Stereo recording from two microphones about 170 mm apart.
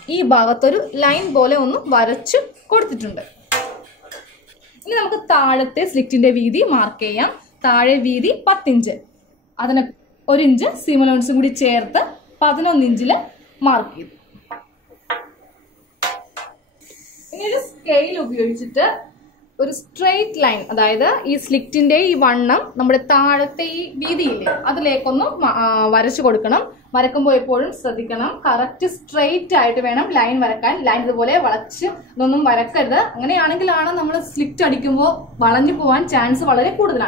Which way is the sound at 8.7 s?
30° left (ahead or behind).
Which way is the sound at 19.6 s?
60° left (ahead or behind).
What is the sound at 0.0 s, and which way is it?
Speech, 30° left (ahead or behind).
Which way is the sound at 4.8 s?
50° left (ahead or behind).